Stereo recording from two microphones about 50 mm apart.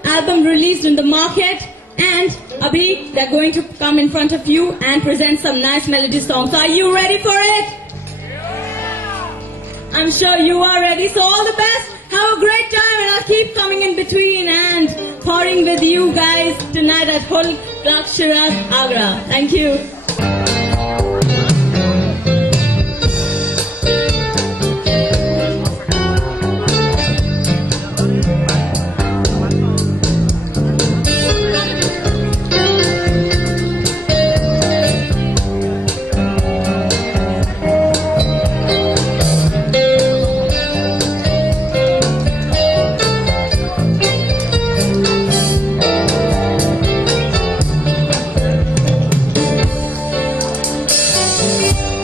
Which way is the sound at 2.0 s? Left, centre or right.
Left.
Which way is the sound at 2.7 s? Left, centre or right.
Left.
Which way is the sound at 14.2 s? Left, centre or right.
Left.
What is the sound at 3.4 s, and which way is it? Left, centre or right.
A man's voice, left.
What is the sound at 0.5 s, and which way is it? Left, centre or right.
A woman's voice, left.